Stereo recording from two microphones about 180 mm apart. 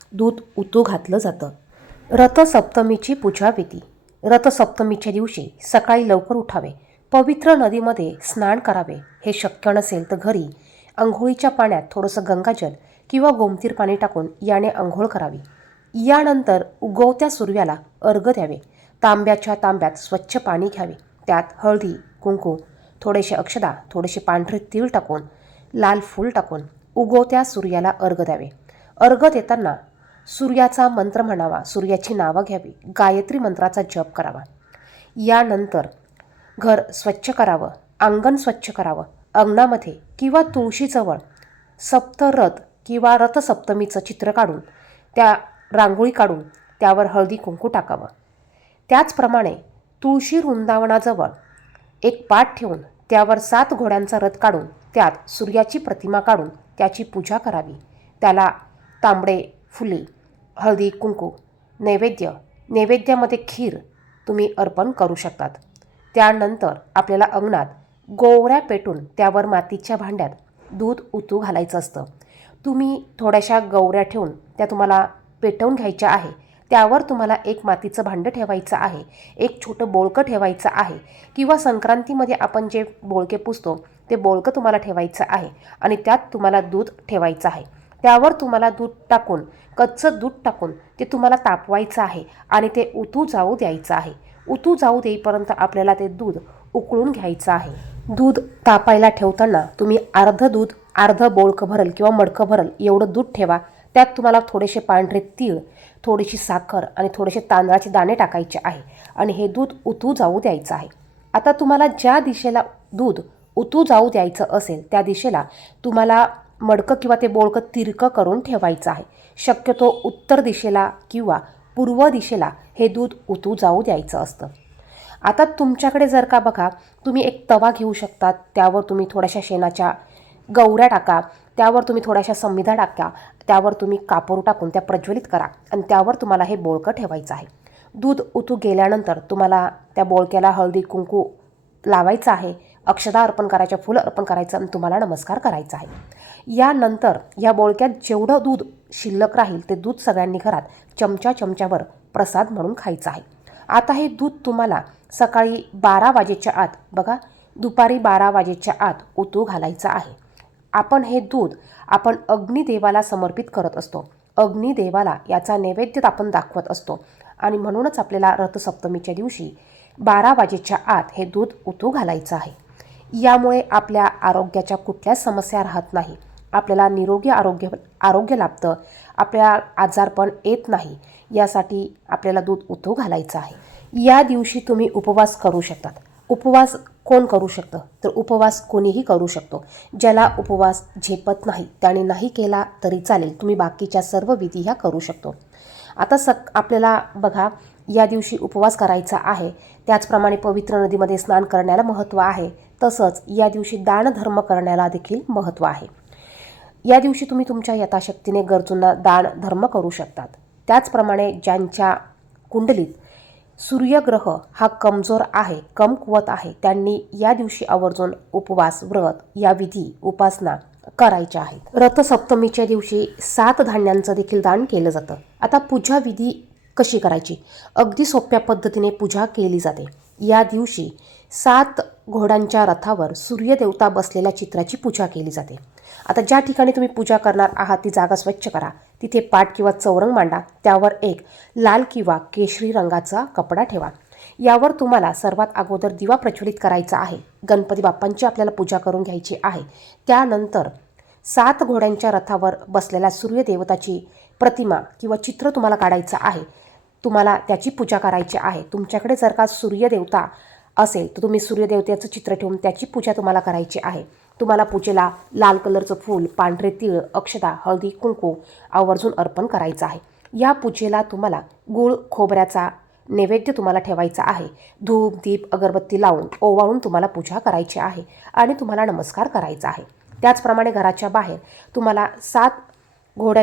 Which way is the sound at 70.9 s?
15° right (ahead or behind).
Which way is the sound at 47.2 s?
15° right (ahead or behind).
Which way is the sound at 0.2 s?
10° right (ahead or behind).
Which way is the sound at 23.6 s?
15° right (ahead or behind).